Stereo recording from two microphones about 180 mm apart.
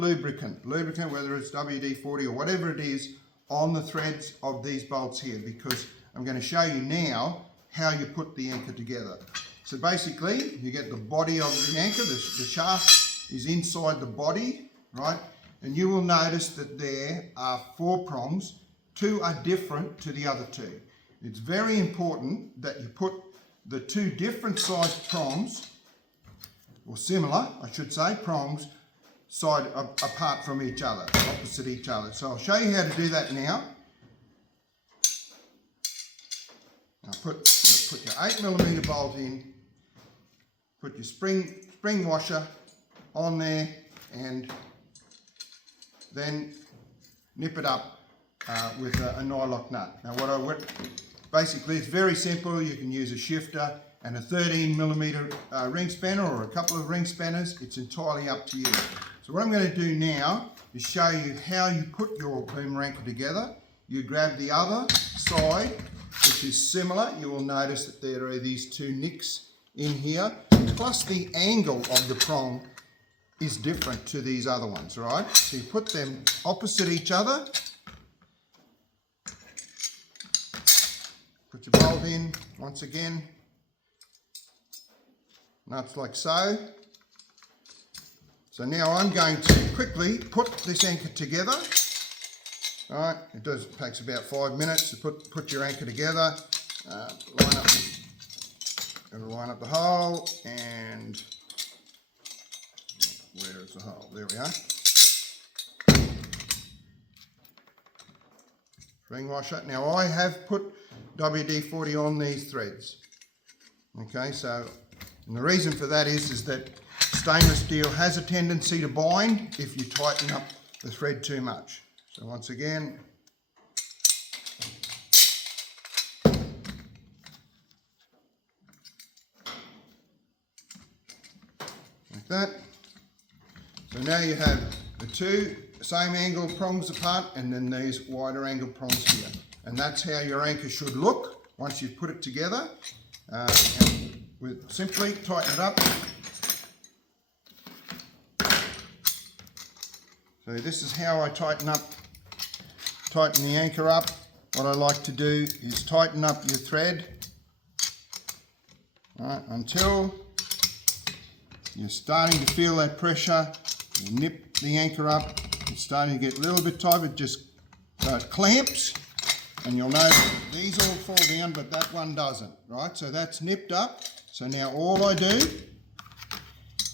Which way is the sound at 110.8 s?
20° right (ahead or behind).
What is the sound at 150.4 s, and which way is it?
Speech, 15° right (ahead or behind).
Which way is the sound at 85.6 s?
20° right (ahead or behind).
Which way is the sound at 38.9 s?
20° right (ahead or behind).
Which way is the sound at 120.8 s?
15° right (ahead or behind).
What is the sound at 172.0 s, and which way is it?
Speech, 40° right (ahead or behind).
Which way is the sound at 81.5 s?
20° right (ahead or behind).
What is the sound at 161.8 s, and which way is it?
Speech, 30° right (ahead or behind).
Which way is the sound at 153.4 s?
30° right (ahead or behind).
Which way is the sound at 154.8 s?
25° right (ahead or behind).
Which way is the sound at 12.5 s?
20° right (ahead or behind).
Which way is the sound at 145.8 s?
15° left (ahead or behind).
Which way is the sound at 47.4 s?
20° right (ahead or behind).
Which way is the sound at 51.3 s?
20° right (ahead or behind).